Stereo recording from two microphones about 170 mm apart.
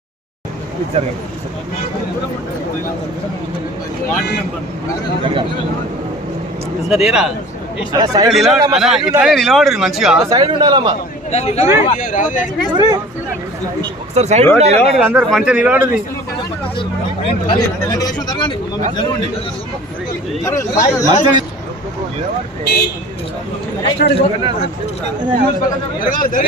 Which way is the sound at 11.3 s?
40° left (ahead or behind).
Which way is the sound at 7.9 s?
20° right (ahead or behind).